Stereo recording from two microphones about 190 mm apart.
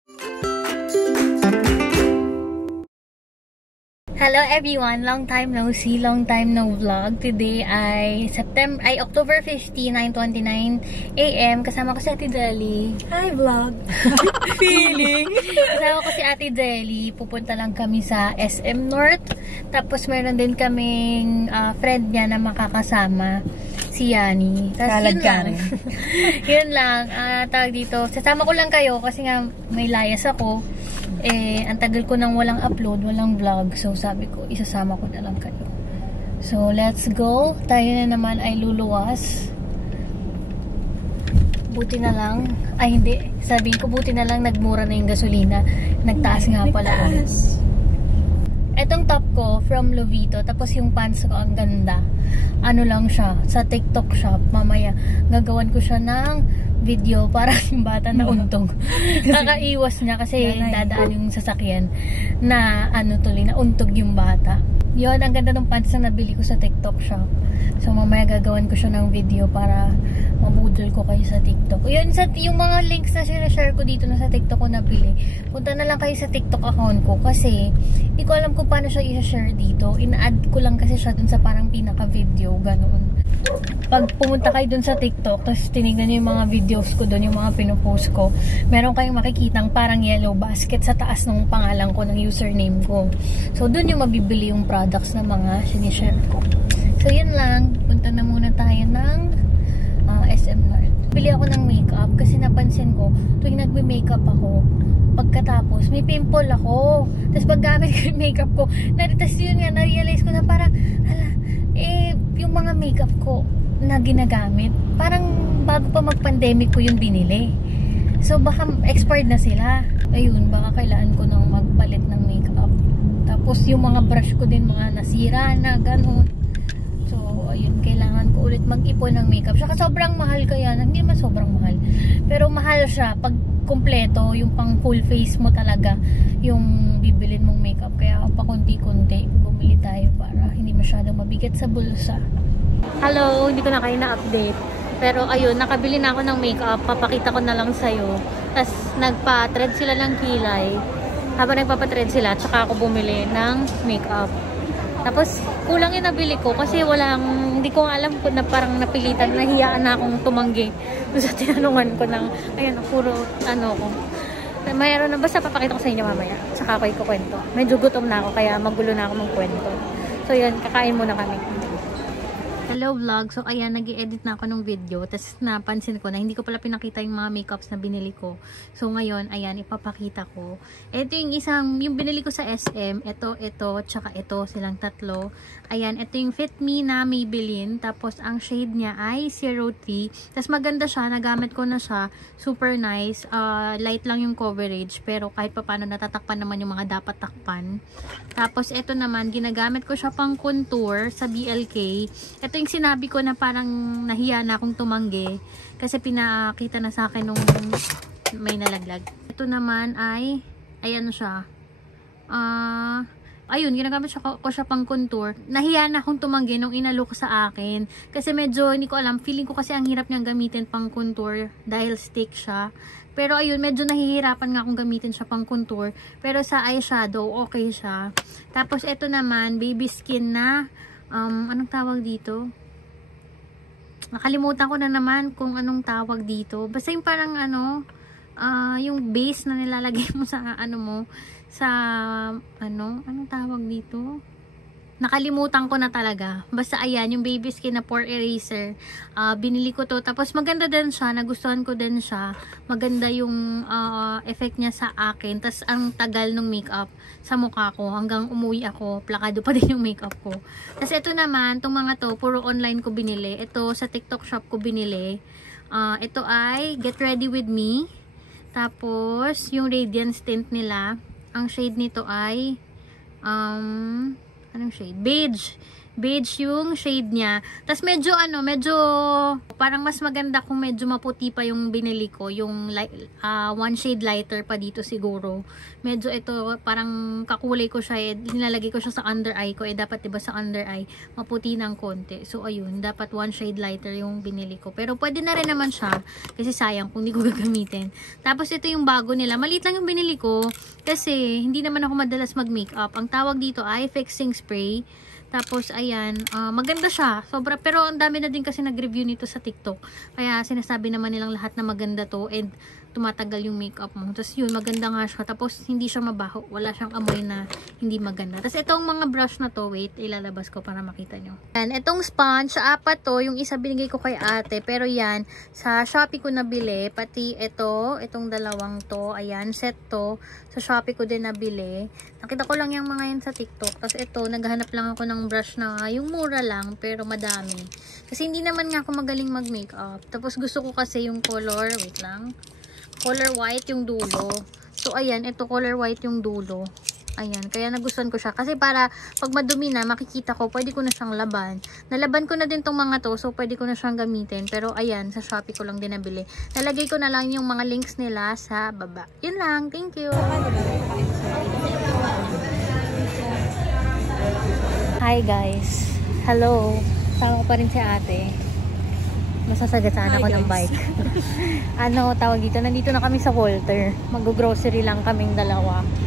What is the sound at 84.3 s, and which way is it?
A woman's voice, 10° left (ahead or behind).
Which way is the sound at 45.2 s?
10° left (ahead or behind).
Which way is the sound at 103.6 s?
10° left (ahead or behind).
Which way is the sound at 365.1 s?
10° left (ahead or behind).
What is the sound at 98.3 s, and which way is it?
Speech, 10° left (ahead or behind).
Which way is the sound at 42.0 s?
10° left (ahead or behind).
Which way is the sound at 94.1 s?
10° left (ahead or behind).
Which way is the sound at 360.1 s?
Centre (ahead or behind).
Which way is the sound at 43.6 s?
5° right (ahead or behind).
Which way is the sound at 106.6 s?
10° left (ahead or behind).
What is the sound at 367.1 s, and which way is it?
A woman's voice, 40° left (ahead or behind).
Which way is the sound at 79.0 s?
10° left (ahead or behind).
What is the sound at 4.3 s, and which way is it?
Speech, 10° left (ahead or behind).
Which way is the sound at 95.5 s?
10° left (ahead or behind).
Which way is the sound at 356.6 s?
15° right (ahead or behind).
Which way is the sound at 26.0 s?
10° left (ahead or behind).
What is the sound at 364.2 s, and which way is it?
Music, centre (ahead or behind).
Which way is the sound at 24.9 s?
10° right (ahead or behind).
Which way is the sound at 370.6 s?
40° right (ahead or behind).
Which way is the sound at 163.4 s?
Centre (ahead or behind).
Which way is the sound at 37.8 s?
10° left (ahead or behind).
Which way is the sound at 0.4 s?
Centre (ahead or behind).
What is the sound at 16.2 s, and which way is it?
Speech, 10° left (ahead or behind).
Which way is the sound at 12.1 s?
10° right (ahead or behind).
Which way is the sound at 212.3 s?
10° right (ahead or behind).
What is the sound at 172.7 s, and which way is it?
A woman's voice, 10° right (ahead or behind).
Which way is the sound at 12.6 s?
10° left (ahead or behind).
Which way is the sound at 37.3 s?
10° right (ahead or behind).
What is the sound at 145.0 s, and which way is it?
A woman's voice, centre (ahead or behind).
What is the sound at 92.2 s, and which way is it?
A woman's voice, 10° left (ahead or behind).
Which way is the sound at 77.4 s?
10° left (ahead or behind).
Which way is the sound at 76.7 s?
10° right (ahead or behind).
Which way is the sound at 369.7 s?
15° left (ahead or behind).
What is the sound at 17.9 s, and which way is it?
Speech, 10° left (ahead or behind).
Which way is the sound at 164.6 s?
5° left (ahead or behind).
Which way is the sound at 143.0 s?
Centre (ahead or behind).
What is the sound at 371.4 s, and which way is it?
Speech, 10° left (ahead or behind).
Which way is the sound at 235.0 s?
10° right (ahead or behind).